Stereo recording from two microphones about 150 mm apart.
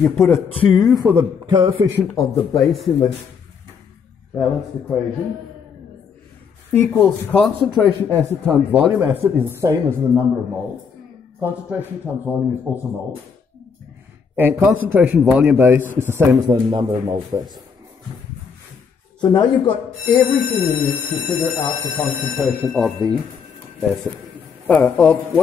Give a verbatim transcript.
You put a two for the coefficient of the base in the balanced equation, equals concentration acid times volume acid is the same as the number of moles. Concentration times volume is also moles. And concentration volume base is the same as the number of moles base. So now you've got everything you need to figure out the concentration of the acid. Uh, of what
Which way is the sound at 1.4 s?
30° right (ahead or behind).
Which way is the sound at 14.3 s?
10° right (ahead or behind).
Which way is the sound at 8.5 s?
10° right (ahead or behind).